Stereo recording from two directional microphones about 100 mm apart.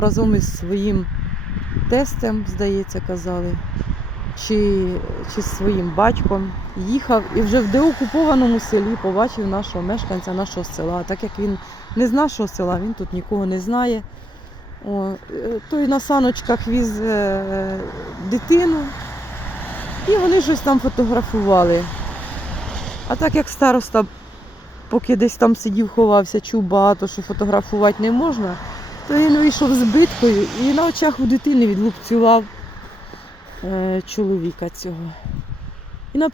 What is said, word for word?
разом із своїм тестем, здається, казали, чи, чи своїм батьком їхав і вже в деокупованому селі побачив нашого мешканця нашого села. Так як він не з нашого села, він тут нікого не знає. О, той на саночках віз е, дитину і вони щось там фотографували. А так як староста, поки десь там сидів, ховався, чув багато, що фотографувати не можна, то він вийшов з биткою і на очах у дитини відлупцював е, чоловіка цього. І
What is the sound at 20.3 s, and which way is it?
Speech, 45° left (ahead or behind).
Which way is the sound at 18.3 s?
40° left (ahead or behind).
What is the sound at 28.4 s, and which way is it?
Speech, 35° left (ahead or behind).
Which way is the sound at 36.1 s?
55° left (ahead or behind).